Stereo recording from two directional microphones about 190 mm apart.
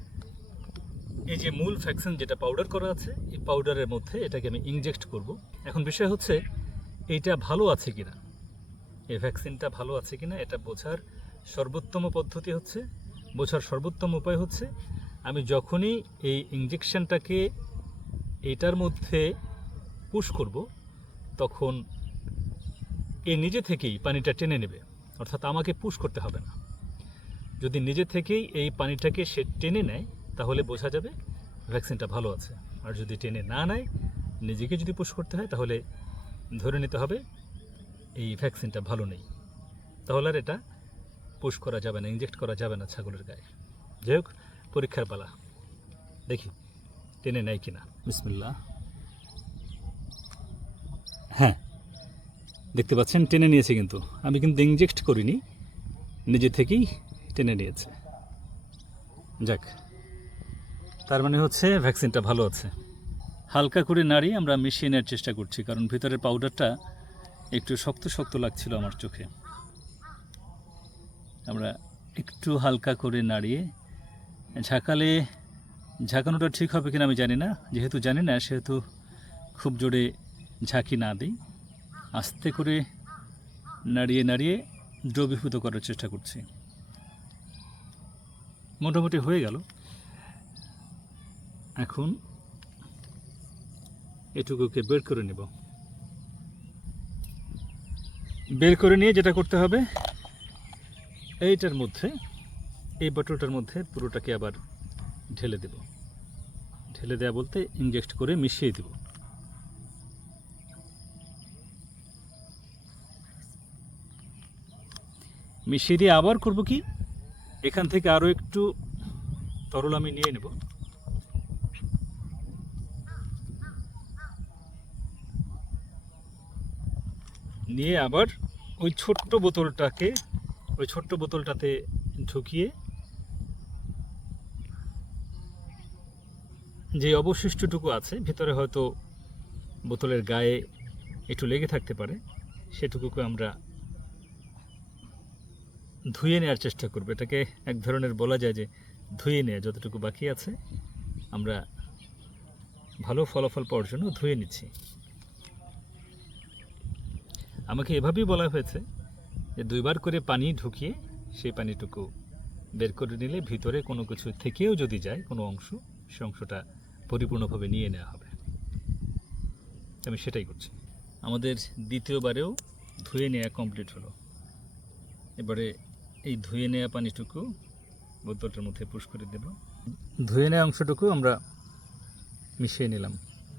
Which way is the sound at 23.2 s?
5° right (ahead or behind).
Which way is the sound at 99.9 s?
15° left (ahead or behind).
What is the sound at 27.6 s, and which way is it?
A man's voice, 5° right (ahead or behind).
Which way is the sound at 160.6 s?
Centre (ahead or behind).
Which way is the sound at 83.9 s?
Centre (ahead or behind).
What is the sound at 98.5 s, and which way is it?
Speech, 5° right (ahead or behind).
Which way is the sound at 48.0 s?
25° right (ahead or behind).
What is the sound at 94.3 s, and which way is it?
Speech, 10° right (ahead or behind).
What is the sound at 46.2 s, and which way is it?
Speech, 5° right (ahead or behind).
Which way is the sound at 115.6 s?
5° right (ahead or behind).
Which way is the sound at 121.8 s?
60° right (ahead or behind).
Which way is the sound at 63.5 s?
Centre (ahead or behind).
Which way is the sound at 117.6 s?
15° right (ahead or behind).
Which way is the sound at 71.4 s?
5° left (ahead or behind).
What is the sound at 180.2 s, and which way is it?
Speech, 20° right (ahead or behind).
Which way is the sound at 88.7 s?
5° right (ahead or behind).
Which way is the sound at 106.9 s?
5° right (ahead or behind).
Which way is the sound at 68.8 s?
Centre (ahead or behind).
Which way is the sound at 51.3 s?
30° right (ahead or behind).